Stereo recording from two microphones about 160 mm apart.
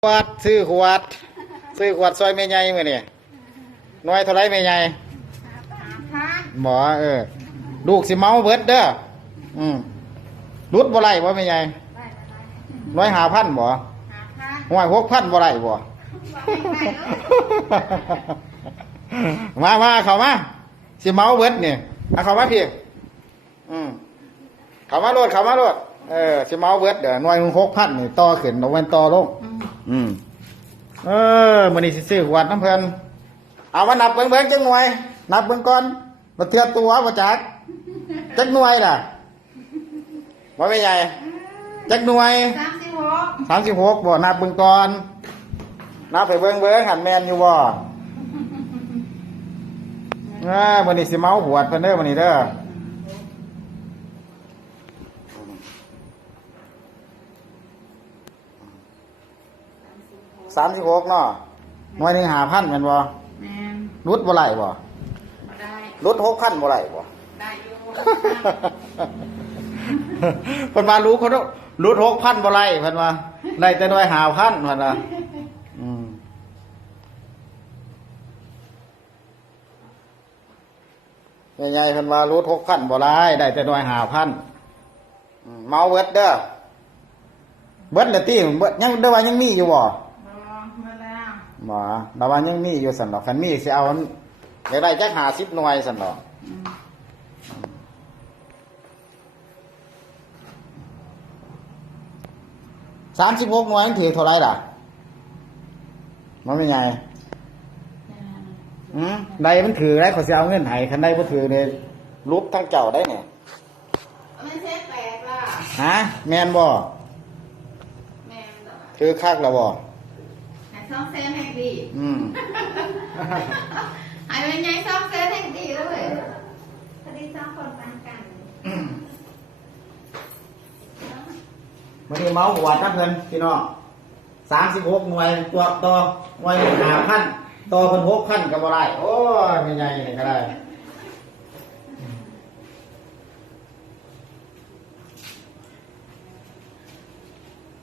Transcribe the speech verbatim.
ขวดซื้อขวดซื้อขวดซอยเมย์ใหญ่เมื่อนี่น้อยเท่าไรเมย์ใหญ่หมอเออลูกสิเมาเบิดเด้ออืมรุดบ่ไรบ่เมย์ใหญ่น้อยหาพันบ่ห้อยหกพันบ่ไรบ่มามาเข้ามาสิเมาเบิดเนี่ยเอาเข้ามาพี่อืมเข้ามาโลดเข้ามาโลดเออสิเมาเบิดเดี๋ยวน้อยหกพันนี่ต่อขึ้นเอาแว่นต่อลงอืมเออมันนี่ซื้อขวดน้ำเพลินเอามานับเบิ้งเบิ้งจังหน่วยนับเบิ้งก่อนมาเทียบตัวมาจากจักหน่วยล่ะว่าไม่ใหญ่จักหน่วยสามสิบหกสามสิบหกบ่นับเบิ้งก่อนนับไปเบิ้งเบิ้งหันแมนอยู่บ่เออมันนี่สิเมาขวดเพิ่นเด้อมันนี่เด้อสามสิบหกเนาะหน่วยหนึ่งหาพันแม่นบ่รุดบ่ไหลบ่รุดหกพันบ่ไหลบ่ได้อยู่เพิ่นมารู้เขารุดหกพันบ่ไหลเพิ่นว่าได้แต่หน่วยหาพันเพิ่นว่าอืมใหญ่ๆเพิ่นว่ารุดหกพันบ่ไหลได้แต่หน่วยหาพันเมาเบิดเด้อเบิดละติเบิดยังได้ว่ายังมีอยู่บ่หมอดาวันยังมีอยู่สันดอกคันมีสิเอาอยากได้จักหาสิบหน่วยสันดอกสามสิบหกหน่วยถือเท่าไรล่ะมันเป็นไงอืมได้มันถือได้เขาสิเอาเงินให้คันได้บ่ถือเนี่ยรูปทั้งเจ้าได้เนี่ยไม่ใช่แปลกล่ะฮะแมนบ่แมนถือคักแล้วบ่ซองเซนแห่งดีอืมไอ้เป็นไงซองเซนแห่งดีแล้วเว้ยพอดีสองคนปันกันวันนี้เมาหัวนักเงินพี่น้องสามสิบหกหน่วยตัวต่อหน่วยหาพันต่อเป็นหกพันกับอะไรโอ้ยเป็นไงนี่ก็ได้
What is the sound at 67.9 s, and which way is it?
Speech, 25° left (ahead or behind).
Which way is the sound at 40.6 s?
15° left (ahead or behind).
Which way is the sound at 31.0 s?
10° left (ahead or behind).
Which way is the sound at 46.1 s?
15° left (ahead or behind).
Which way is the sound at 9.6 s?
10° left (ahead or behind).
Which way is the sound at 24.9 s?
Centre (ahead or behind).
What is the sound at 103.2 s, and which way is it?
A man's voice, 30° left (ahead or behind).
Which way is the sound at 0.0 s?
5° left (ahead or behind).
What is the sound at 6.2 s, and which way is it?
A child's voice, 5° left (ahead or behind).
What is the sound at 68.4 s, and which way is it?
A man's voice, 15° left (ahead or behind).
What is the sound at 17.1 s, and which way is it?
Laughter, centre (ahead or behind).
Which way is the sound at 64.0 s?
25° left (ahead or behind).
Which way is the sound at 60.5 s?
20° left (ahead or behind).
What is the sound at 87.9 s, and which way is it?
Speech, 15° left (ahead or behind).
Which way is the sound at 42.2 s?
10° left (ahead or behind).